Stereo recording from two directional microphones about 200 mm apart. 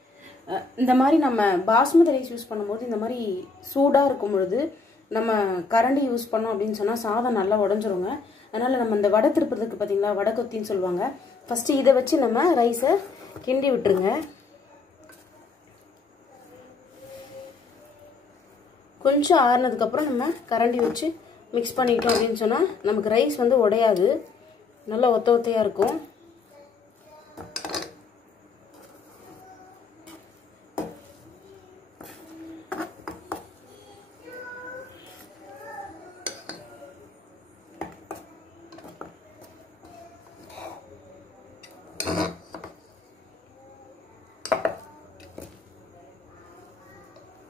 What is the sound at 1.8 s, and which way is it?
A woman's voice, 20° left (ahead or behind).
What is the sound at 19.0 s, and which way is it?
A woman's voice, 20° left (ahead or behind).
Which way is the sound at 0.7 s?
10° right (ahead or behind).